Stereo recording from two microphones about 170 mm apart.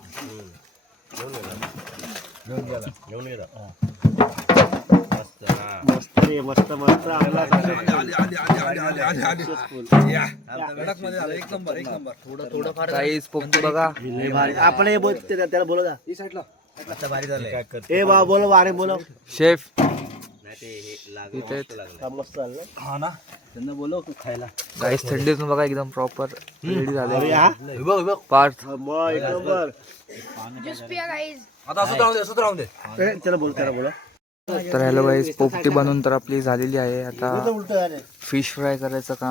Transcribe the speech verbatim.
घेऊन घेऊन गेला घेऊन गेला मस्त मस्त मस्त मस्त आला आली आली आली आली आली आली या कडक मध्ये आला एक नंबर एक नंबर थोडं थोडं फार साईज पोपटी बघा आपण हे बोल त्याला बोलू का ई साइडला आता भारी झाले ए बा बोलो वारे बोलो शेफ नाही ते हे लागलं मस्त झालं हा ना त्यांना बोलव खायला गाईस थंडीतून बघा एकदम प्रॉपर रेडी झाले बघ बघ पार्ट मग एक नंबर ज्यूस पिया गाईस आता असं राहू दे असं राहू दे चला बोल करा बोला तर हॅलो गाईस पोपटी बनवून तर आपली झालेली आहे आता फिश फ्राय करायचं काम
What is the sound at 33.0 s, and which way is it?
Speech, 70° right (ahead or behind).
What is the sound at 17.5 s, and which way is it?
Speech, 50° right (ahead or behind).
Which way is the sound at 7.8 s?
90° left.